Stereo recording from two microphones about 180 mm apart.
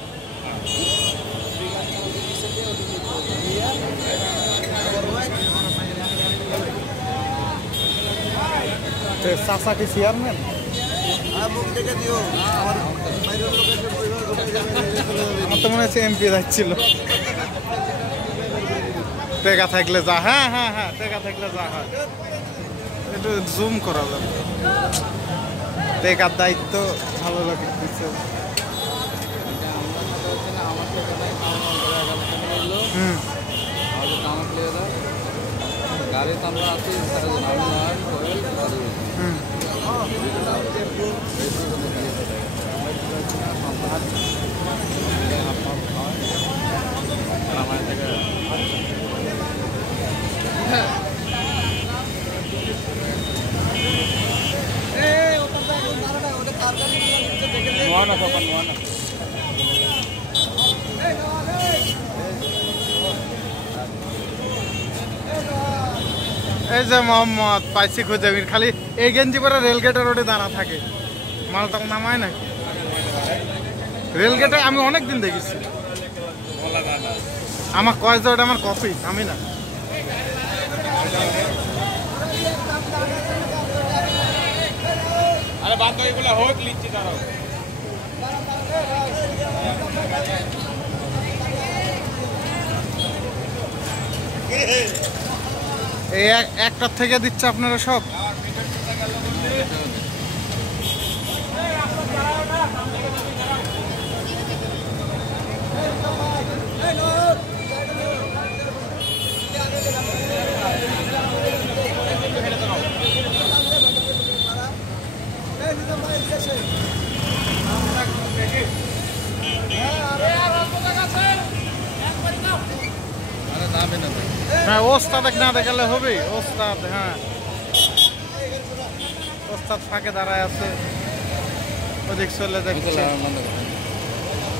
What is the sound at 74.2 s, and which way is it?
Speech, 5° right (ahead or behind).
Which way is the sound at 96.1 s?
5° right (ahead or behind).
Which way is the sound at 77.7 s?
10° right (ahead or behind).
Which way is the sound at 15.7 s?
15° left (ahead or behind).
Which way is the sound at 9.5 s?
20° left (ahead or behind).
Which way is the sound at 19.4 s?
10° left (ahead or behind).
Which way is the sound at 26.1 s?
10° left (ahead or behind).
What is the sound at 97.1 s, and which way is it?
Speech, 10° left (ahead or behind).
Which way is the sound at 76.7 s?
55° right (ahead or behind).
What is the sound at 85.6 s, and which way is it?
Speech, 35° right (ahead or behind).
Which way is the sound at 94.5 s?
45° right (ahead or behind).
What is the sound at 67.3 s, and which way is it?
Speech, 5° right (ahead or behind).